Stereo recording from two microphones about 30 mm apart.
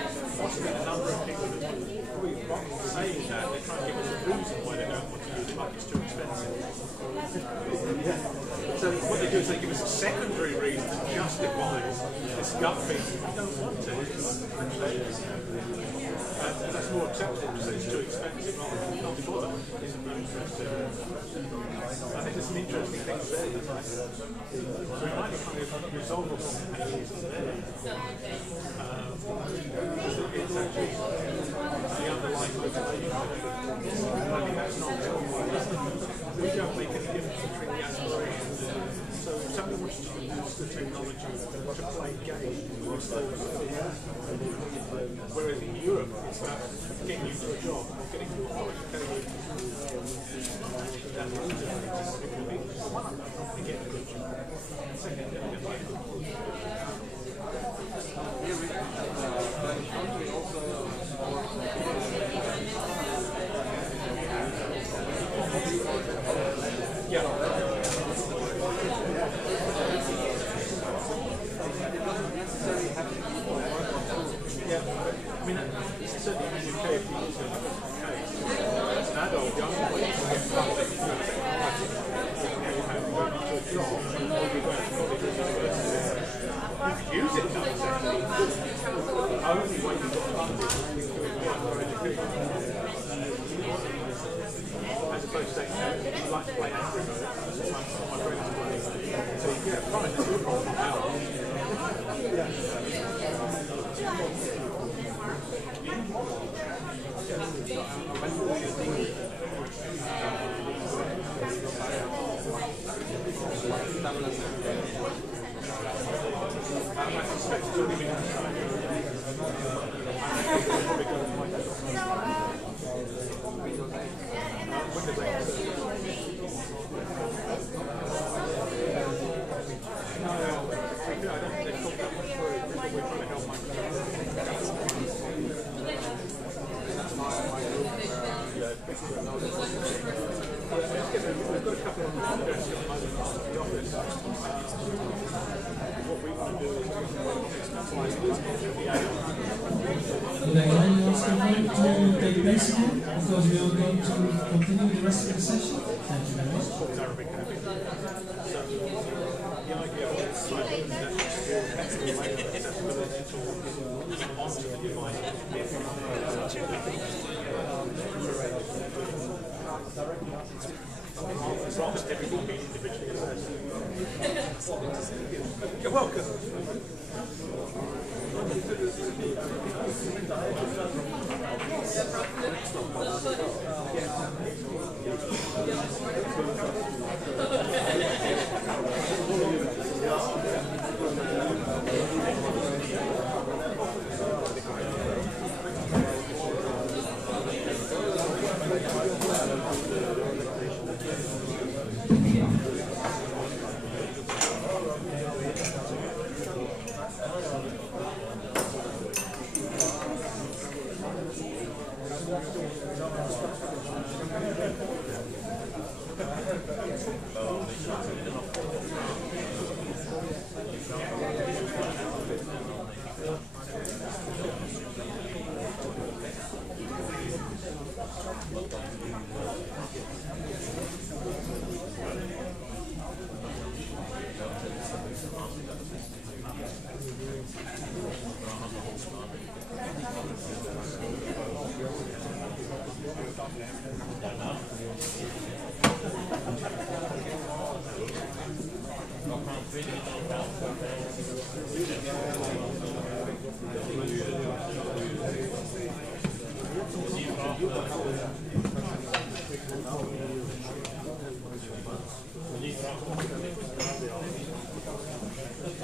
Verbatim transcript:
Saying that, they're trying to give us a reason why they don't want to use the park, it's too expensive. So what they do is they give us a secondary reason to justify this gut feeling. We don't want to. Uh, that's more acceptable because it's too expensive. Not to bother. I think there's some interesting things there. So we might kind of resolve a problem there. Um, it's actually the underlying motivation. I think that's not helpful. We don't make any difference between the aspirations. So if somebody wants to use the technology to play games, whereas in Europe it's about getting you to a job or getting you a qualification. That means it will be one, to get a good job. Second, to get a good job. Yeah. Yeah, I mean, certainly in the U K, if you use an adult, young people get public technology, you have to go into a job, or you go to college or university. You could use it now, only when you've got funding to do it for education. As opposed to saying, you like to play Angry Birds, that's what my friends play. So yeah, fine, that's your problem now. Yeah. We've got a couple of projects at the moment in the office. What we want to do is apply the A I. Would anyone else like to take place again? Because we are going to continue the rest of the session. Thank you very much. So the idea of cyber onto the device. It's almost everything being individually assessed. You're welcome.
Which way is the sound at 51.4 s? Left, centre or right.
Centre.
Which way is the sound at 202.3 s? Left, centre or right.
Centre.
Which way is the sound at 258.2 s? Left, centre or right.
Centre.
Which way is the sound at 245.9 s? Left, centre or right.
Centre.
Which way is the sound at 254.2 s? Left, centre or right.
Centre.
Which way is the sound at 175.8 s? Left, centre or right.
Left.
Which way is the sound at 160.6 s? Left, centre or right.
Right.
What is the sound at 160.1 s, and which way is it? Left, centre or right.
Chatter, right.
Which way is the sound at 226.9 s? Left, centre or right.
Centre.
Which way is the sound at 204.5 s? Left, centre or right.
Centre.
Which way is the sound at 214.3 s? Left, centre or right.
Centre.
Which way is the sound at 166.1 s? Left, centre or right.
Centre.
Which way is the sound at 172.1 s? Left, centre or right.
Centre.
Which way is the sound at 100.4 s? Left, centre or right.
Centre.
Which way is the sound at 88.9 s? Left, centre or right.
Centre.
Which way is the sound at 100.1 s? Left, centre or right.
Right.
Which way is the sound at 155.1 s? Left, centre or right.
Centre.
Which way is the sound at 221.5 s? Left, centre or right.
Centre.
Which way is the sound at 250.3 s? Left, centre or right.
Centre.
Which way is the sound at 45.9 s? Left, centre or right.
Centre.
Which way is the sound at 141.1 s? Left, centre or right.
Centre.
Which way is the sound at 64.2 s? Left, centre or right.
Centre.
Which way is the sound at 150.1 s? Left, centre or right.
Centre.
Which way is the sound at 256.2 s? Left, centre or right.
Centre.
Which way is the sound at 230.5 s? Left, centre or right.
Centre.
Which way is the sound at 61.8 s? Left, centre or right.
Centre.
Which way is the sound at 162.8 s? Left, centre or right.
Centre.